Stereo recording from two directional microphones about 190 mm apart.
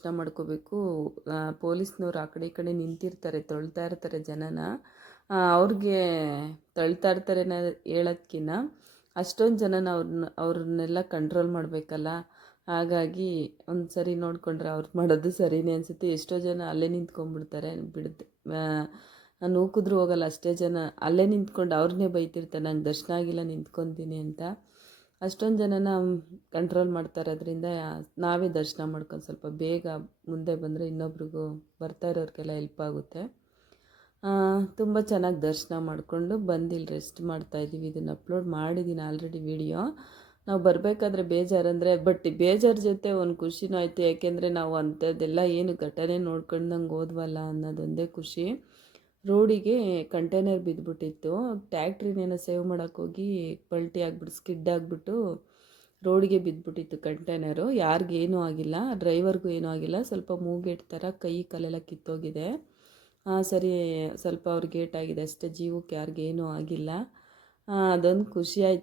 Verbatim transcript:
ಅರ್ಥ ಮಾಡ್ಕೋಬೇಕು. ಪೊಲೀಸ್ನವ್ರು ಆ ಕಡೆ ಈ ಕಡೆ ನಿಂತಿರ್ತಾರೆ, ತೊಳ್ತಾ ಇರ್ತಾರೆ ಜನನ. ಅವ್ರಿಗೆ ತಳ್ತಾ ಇರ್ತಾರೆ ಹೇಳೋದ್ಕಿನ್ನ ಅಷ್ಟೊಂದು ಜನನ ಅವ್ರನ್ನ ಅವ್ರನ್ನೆಲ್ಲ ಕಂಟ್ರೋಲ್ ಮಾಡಬೇಕಲ್ಲ. ಹಾಗಾಗಿ ಒಂದು ಸರಿ ನೋಡಿಕೊಂಡ್ರೆ ಅವ್ರು ಮಾಡೋದು ಸರಿನೇ ಅನಿಸುತ್ತೆ. ಎಷ್ಟೋ ಜನ ಅಲ್ಲೇ ನಿಂತ್ಕೊಂಡ್ಬಿಡ್ತಾರೆ, ಬಿಡುತ್ತೆ ನೂಕಿದ್ರು ಹೋಗಲ್ಲ. ಅಷ್ಟೇ ಜನ ಅಲ್ಲೇ ನಿಂತ್ಕೊಂಡು ಅವ್ರನ್ನೇ ಬೈತಿರ್ತಾರೆ, ನಂಗೆ ದರ್ಶನ ಆಗಿಲ್ಲ ನಿಂತ್ಕೊತೀನಿ ಅಂತ. ಅಷ್ಟೊಂದು ಜನನ ಕಂಟ್ರೋಲ್ ಮಾಡ್ತಾರೆ. ಅದರಿಂದ ನಾವೇ ದರ್ಶನ ಮಾಡ್ಕೊಂಡು ಸ್ವಲ್ಪ ಬೇಗ ಮುಂದೆ ಬಂದರೆ ಇನ್ನೊಬ್ರಿಗೂ ಬರ್ತಾ ಇರೋರಿಗೆಲ್ಲ ಹೆಲ್ಪ್ ಆಗುತ್ತೆ. ತುಂಬ ಚೆನ್ನಾಗಿ ದರ್ಶನ ಮಾಡಿಕೊಂಡು ಬಂದು ಇಲ್ಲಿ ರೆಸ್ಟ್ ಮಾಡ್ತಾಯಿದ್ದೀವಿ. ಇದನ್ನು ಅಪ್ಲೋಡ್ ಮಾಡಿದ್ದೀನಿ ಆಲ್ರೆಡಿ ವಿಡಿಯೋ. ನಾವು ಬರಬೇಕಾದ್ರೆ ಬೇಜಾರಂದರೆ ಬಟ್ ಬೇಜಾರ ಜೊತೆ ಒಂದು ಖುಷಿನೂ ಆಯಿತು. ಯಾಕೆಂದರೆ ನಾವು ಅಂಥದ್ದೆಲ್ಲ ಏನು ಘಟನೆ ನೋಡ್ಕೊಂಡಂಗೆ ಹೋದ್ವಲ್ಲ ಅನ್ನೋದೊಂದೇ ಖುಷಿ. ರೋಡಿಗೆ ಕಂಟೈನರ್ ಬಿದ್ದುಬಿಟ್ಟಿತ್ತು. ಟ್ಯಾಕ್ಟ್ರಿನೇನೋ ಸೇವ್ ಮಾಡೋಕ್ಕೋಗಿ ಪಲ್ಟಿ ಆಗಿಬಿಟ್ಟು ಸ್ಕಿಡ್ ಆಗಿಬಿಟ್ಟು ರೋಡಿಗೆ ಬಿದ್ದುಬಿಟ್ಟಿತ್ತು ಕಂಟೈನರು. ಯಾರಿಗೇನೂ ಆಗಿಲ್ಲ, ಡ್ರೈವರ್ಗೂ ಏನೂ ಆಗಿಲ್ಲ. ಸ್ವಲ್ಪ ಮೂಗೇಟ್ ಥರ ಕೈ ಕಾಲೆಲ್ಲ ಕಿತ್ತೋಗಿದೆ. ಸರಿ ಸ್ವಲ್ಪ ಅವ್ರಿಗೆ ಏಟಾಗಿದೆ ಅಷ್ಟೇ, ಜೀವಕ್ಕೆ ಯಾರಿಗೇನೂ ಆಗಿಲ್ಲ. ಅದೊಂದು ಖುಷಿ ಆಯಿತು.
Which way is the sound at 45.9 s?
30° right (ahead or behind).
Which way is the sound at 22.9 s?
25° right (ahead or behind).